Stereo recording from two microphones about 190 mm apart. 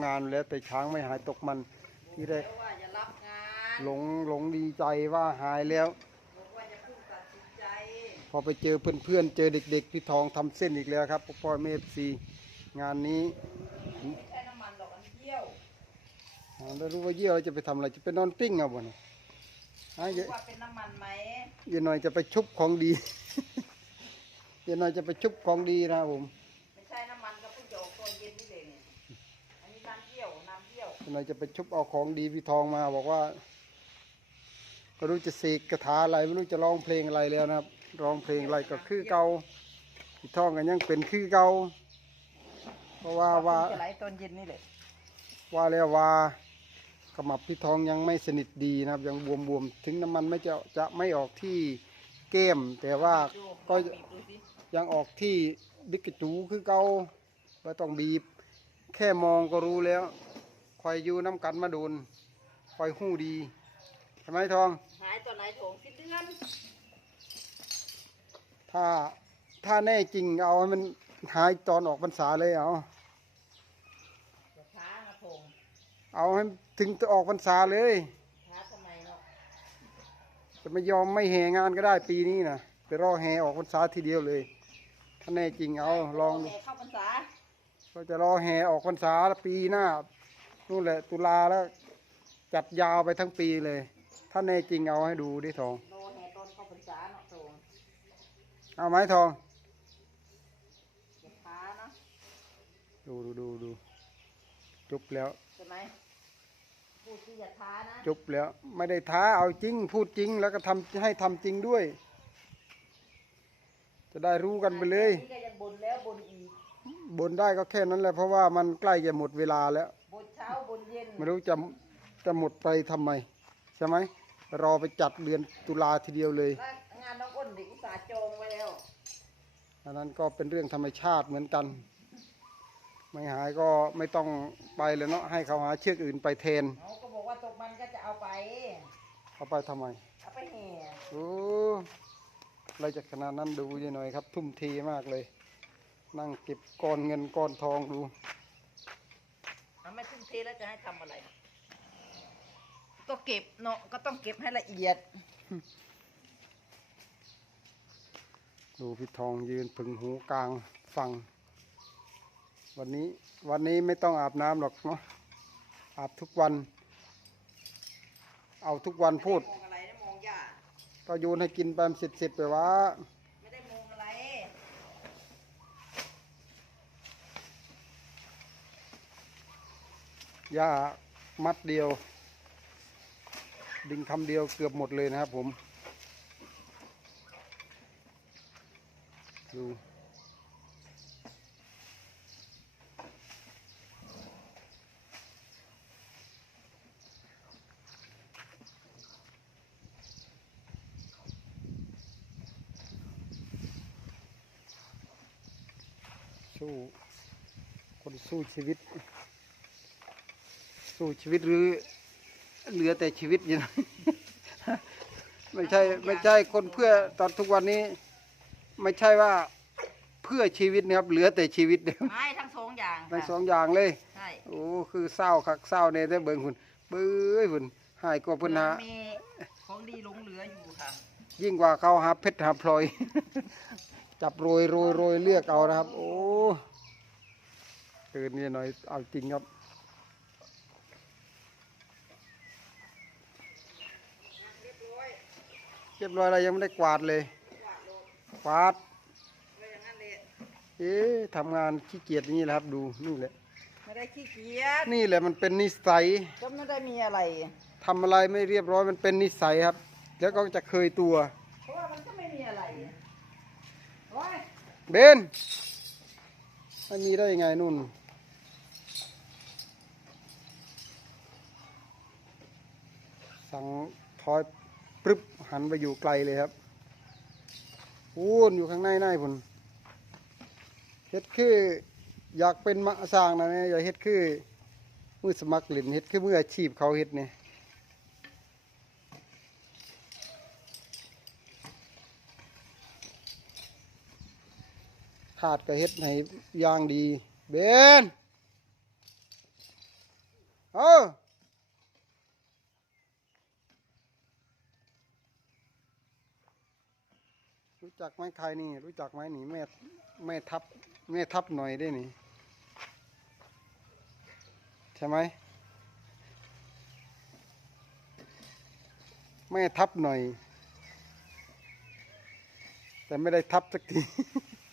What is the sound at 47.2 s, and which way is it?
Speech, 25° right (ahead or behind).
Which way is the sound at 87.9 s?
15° right (ahead or behind).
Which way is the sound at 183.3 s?
5° left (ahead or behind).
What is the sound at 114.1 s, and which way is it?
Speech, 10° right (ahead or behind).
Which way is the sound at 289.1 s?
15° left (ahead or behind).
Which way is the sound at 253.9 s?
15° right (ahead or behind).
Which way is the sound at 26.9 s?
15° left (ahead or behind).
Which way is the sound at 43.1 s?
25° right (ahead or behind).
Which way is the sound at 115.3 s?
Centre (ahead or behind).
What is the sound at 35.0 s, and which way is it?
Speech, 15° right (ahead or behind).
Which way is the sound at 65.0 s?
35° left (ahead or behind).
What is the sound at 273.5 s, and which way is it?
Speech, 10° right (ahead or behind).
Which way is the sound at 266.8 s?
25° right (ahead or behind).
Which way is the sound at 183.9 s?
10° right (ahead or behind).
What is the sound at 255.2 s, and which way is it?
Speech, centre (ahead or behind).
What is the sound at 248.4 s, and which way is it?
Speech, 10° right (ahead or behind).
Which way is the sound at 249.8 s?
60° right (ahead or behind).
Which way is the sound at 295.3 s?
25° right (ahead or behind).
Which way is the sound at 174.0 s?
45° right (ahead or behind).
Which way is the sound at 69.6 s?
20° right (ahead or behind).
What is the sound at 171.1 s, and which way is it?
Speech, 20° right (ahead or behind).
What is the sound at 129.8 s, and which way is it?
Speech, 25° right (ahead or behind).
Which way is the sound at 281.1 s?
30° right (ahead or behind).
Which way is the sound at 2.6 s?
55° left (ahead or behind).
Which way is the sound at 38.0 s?
15° right (ahead or behind).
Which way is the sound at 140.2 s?
Centre (ahead or behind).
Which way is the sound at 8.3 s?
25° right (ahead or behind).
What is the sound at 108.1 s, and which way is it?
Speech, 10° right (ahead or behind).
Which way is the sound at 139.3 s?
10° right (ahead or behind).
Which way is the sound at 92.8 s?
5° right (ahead or behind).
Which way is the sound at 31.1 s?
20° right (ahead or behind).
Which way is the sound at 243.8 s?
5° left (ahead or behind).